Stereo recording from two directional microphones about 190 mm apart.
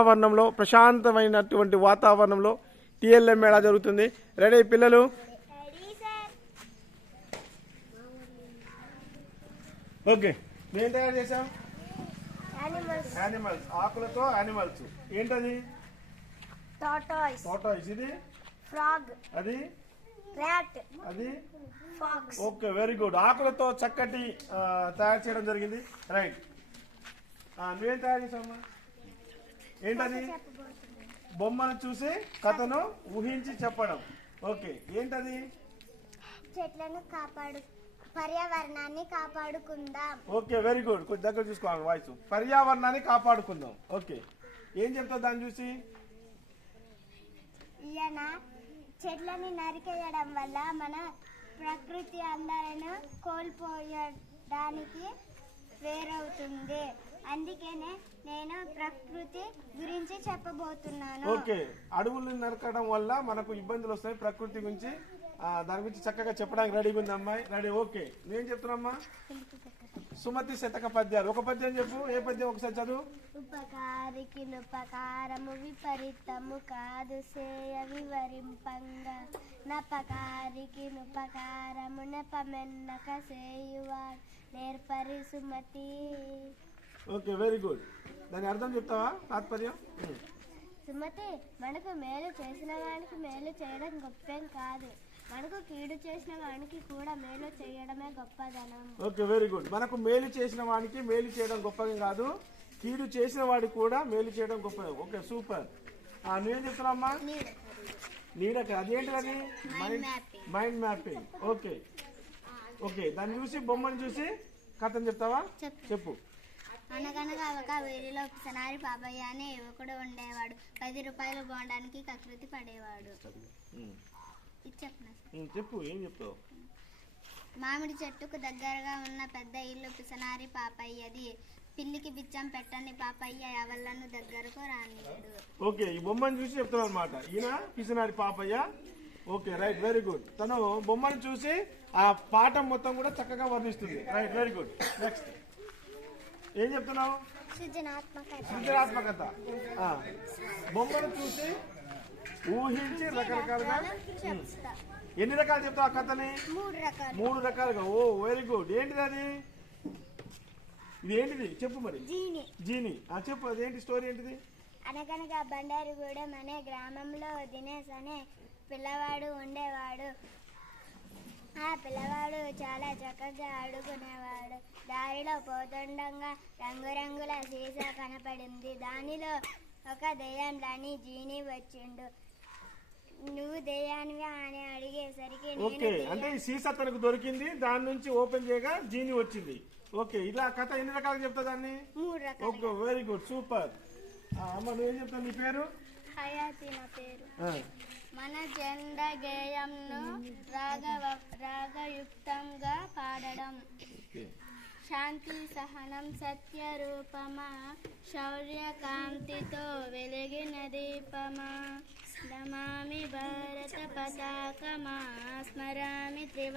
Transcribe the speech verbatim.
వాతావరణంలో ప్రశాంతమైనటువంటి వాతావరణంలో టిఎల్ఎం మేళా జరుగుతుంది. రెడీ పిల్లలు? ఓకే. మేము తయారు చేసాం యానిమల్స్, ఆకులతో యానిమల్స్. ఏంటది? టార్టాయిస్. టార్టాయిస్. ఇది ఫ్రాగ్. అది ర్యాట్. అది ఫాక్స్. Okay, very good. ఆకులతో చక్కటి తయారు చేయడం జరిగింది. రైట్. నువ్వేం తయారు చేసావమ్మా? ఏంటది? బొమ్మను చూసి కథను ఊహించి చెప్పడం. ఓకే, ఏంటది? చెట్లను కాపాడు పర్యావరణాన్ని కాపాడుకుందాం. Okay, very good. కొంచెం దగ్గర చూసుకోవాలి వాయిస్. పర్యావరణాన్ని కాపాడుకుందాం. ఓకే, ఏం చెప్తావు దాన్ని చూసి? ఈయన చెట్లని నరికేయడం వల్ల మన ప్రకృతి అందాలను కోల్పోయడానికి వేరవుతుంది. అందుకనే నేను ప్రకృతి గురించి చెప్పబోతున్నాను. ఓకే, అడవులను నరకడం వల్ల మనకు ఇబ్బందులు వస్తాయి. ప్రకృతి గురించి దాని గురించి చక్కగా చెప్పడానికి రెడీగా ఉంది అమ్మాయి. రెడీ. ఓకే, నేను చెప్తున్నా సుమతి శతక పద్యాలు. ఒక పద్యం చెప్పు. ఏ పద్యం ఒకసారి చదువు. ఉపకారికి ఉపకారము విపరీతము కాదు సేయ వివరింపంగా, నపకారికి ఉపకారము నెపమెన్నక సేయువా నేర్పరి సుమతి. Okay, very good. దాని అర్థం చెప్తావా? తాత్పర్యం? సుమతి, మనకు మేలు చేసిన వానికి మేలు చేయడం గొప్పేం కాదు, మనకు కీడు చేసిన వానికి కూడా మేలు చేయడమే గొప్పదనం. Okay, very good. మనకు మేలు చేసిన వానికి మేలు చేయడం గొప్పది కాదు, కీడు చేసిన వాడికి కూడా మేలు చేయడం గొప్పది. Okay, super. నువ్వేం చెప్తున్నావమ్మా? నీడక. అదేంటి? అది మైండ్ మ్యాపింగ్. ఓకే ఓకే దాన్ని చూసి బొమ్మను చూసి కథను చెప్తావా? చెప్పు. అనగనగా ఒక వీధిలో పిసనారి బాబయ్య అనే యువకుడు ఉండేవాడు. పది రూపాయలు బోండానికి కకృతి పడేవాడు. చెప్పు. ఏం చెప్తావు? మామిడి చెట్టుకు దగ్గరగా ఉన్న పెద్ద ఇల్లు పిసనారి పాపయ్యది. పిల్లికి బిచ్చం పెట్టని పాపయ్య ఎవళ్ళను దగ్గరకు రానివాడు. ఓకే, ఈ బొమ్మను చూసి చెప్తావు అనమాట. ఈయన పిసనారి Papayya. Okay, right, very good. తను బొమ్మను చూసి ఆ పాఠం మొత్తం కూడా చక్కగా వర్ణిస్తుంది. Right, very good. నెక్స్ట్ ఏం చెప్తున్నావు? సృజనాత్మకత. బొమ్మను చూసి ఊహించి రకరకాలుగా ఎన్ని రకాలు చెప్తావు ఆ కథని? మూడు రకాలుగా. ఓ, వెరీ గుడ్. ఏంటిది అది? ఇది ఏంటిది చెప్పు మరి. జీని. చెప్పు, అదేంటి స్టోరీ? ఏంటిది? అనగనగా బండారుగూడెం అనే గ్రామంలో దినేష్ అనే పిల్లవాడు ఉండేవాడు. ఆ పిల్లవాడు చాలా చక్కగా ఆడుకునేవాడు. దారిలో పోతుండగా రంగురంగుల సీసా కనపడింది. దానిలో ఒక దెయ్యంలాని జీని వచ్చిండు. నువ్వు దెయ్యానివా అని అడిగేసరికి అంటే సీసా తనకు దొరికింది. దాని నుంచి ఓపెన్ చేయగా జీని వచ్చింది. ఓకే, ఇలా కథ ఎన్ని రకాలు చెప్తా దాన్ని? మూడు రకాలు. Okay, very good, super. అమ్మ, నువ్వేం చెప్తావు? నీ పేరు? హయాతి. నా పేరు. మన జెండ గేయంను రాగ రాగయుక్తంగా పాడడం. శాంతి సహనం సత్య రూపమా, శౌర్య కాంతితో వెలిగిన దీపమా, నమామి భారత పతాకమా, స్మరామి త్రివ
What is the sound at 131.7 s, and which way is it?
A woman's voice, 5° right (ahead or behind).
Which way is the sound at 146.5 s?
25° left (ahead or behind).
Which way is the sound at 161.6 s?
10° left (ahead or behind).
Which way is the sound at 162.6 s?
20° left (ahead or behind).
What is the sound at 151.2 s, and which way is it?
Speech, 25° left (ahead or behind).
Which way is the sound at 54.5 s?
10° right (ahead or behind).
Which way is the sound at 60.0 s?
5° right (ahead or behind).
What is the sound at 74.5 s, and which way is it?
A child's voice, centre (ahead or behind).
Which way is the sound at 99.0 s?
15° left (ahead or behind).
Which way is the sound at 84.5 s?
5° right (ahead or behind).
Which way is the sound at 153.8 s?
Centre (ahead or behind).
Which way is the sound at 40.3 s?
20° left (ahead or behind).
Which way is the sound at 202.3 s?
5° left (ahead or behind).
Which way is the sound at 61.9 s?
20° left (ahead or behind).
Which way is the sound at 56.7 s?
5° right (ahead or behind).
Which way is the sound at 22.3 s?
25° left (ahead or behind).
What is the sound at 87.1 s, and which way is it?
Speech, 25° left (ahead or behind).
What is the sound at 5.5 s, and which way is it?
Children playing, centre (ahead or behind).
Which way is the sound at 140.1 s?
20° left (ahead or behind).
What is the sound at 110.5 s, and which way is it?
Speech, 20° left (ahead or behind).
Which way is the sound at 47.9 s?
5° right (ahead or behind).